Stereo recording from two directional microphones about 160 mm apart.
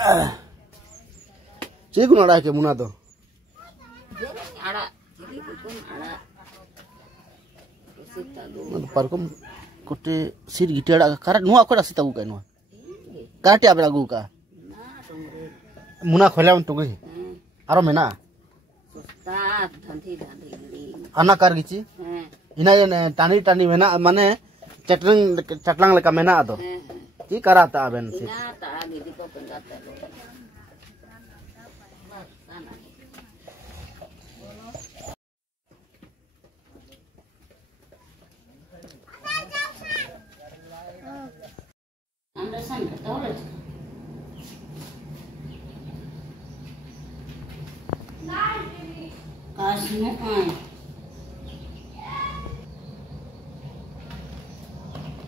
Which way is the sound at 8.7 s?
20° right (ahead or behind).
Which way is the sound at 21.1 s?
25° right (ahead or behind).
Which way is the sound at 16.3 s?
20° right (ahead or behind).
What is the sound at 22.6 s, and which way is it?
A man's voice, 30° right (ahead or behind).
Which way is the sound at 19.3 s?
55° right (ahead or behind).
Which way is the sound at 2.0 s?
35° right (ahead or behind).